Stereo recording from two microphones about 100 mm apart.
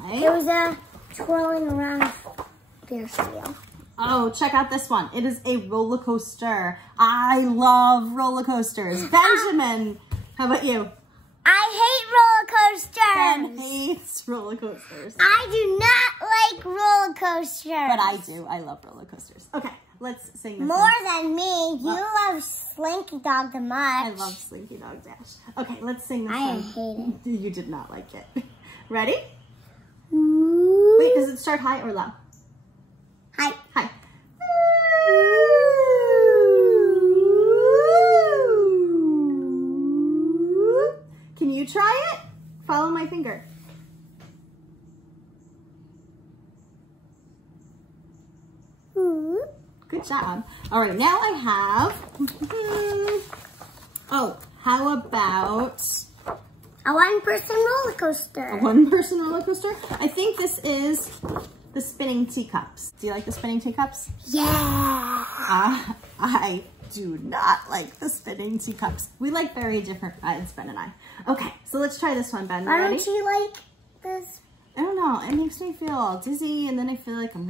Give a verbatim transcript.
It was a twirling around Ferris wheel. Oh, check out this one. It is a roller coaster. I love roller coasters. Benjamin, how about you? I hate roller coasters. Ben hates roller coasters. I do not like roller coasters. But I do. I love roller coasters. Okay, let's sing this More one. than me. You oh. love Slinky Dog the much. I love Slinky Dog Dash. Okay, let's sing this I one. I hate it. You did not like it. Ready? Ooh. Wait, does it start high or low? High. High. Can you try it? Follow my finger. Good job. All right, now I have, oh, how about a one-person roller coaster? A one-person roller coaster? I think this is the spinning teacups. Do you like the spinning teacups? Yeah. Uh, I do not like the spinning teacups. We like very different rides, Ben and I. Okay, so let's try this one, Ben. Why don't you like this? I don't know. It makes me feel all dizzy, and then I feel like I'm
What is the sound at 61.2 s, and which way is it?
Speech, 20° right (ahead or behind).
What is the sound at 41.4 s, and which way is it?
A woman's voice, 45° right (ahead or behind).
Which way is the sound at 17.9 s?
40° right (ahead or behind).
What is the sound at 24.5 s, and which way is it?
A woman's voice, 35° right (ahead or behind).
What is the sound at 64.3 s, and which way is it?
Speech, 5° right (ahead or behind).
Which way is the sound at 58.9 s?
55° right (ahead or behind).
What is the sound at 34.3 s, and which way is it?
Dog, 40° right (ahead or behind).